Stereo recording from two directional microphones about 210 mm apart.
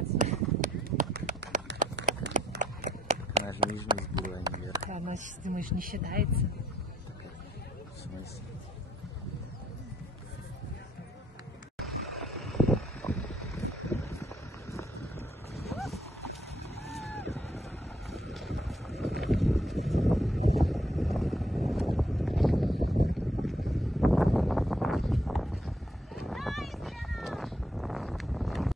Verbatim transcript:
Она же нижнюю сбила, а не вверх. А она, думаешь, не считается? В смысле?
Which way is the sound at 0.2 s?
35° right (ahead or behind).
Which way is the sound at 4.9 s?
35° right (ahead or behind).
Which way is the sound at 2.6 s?
35° right (ahead or behind).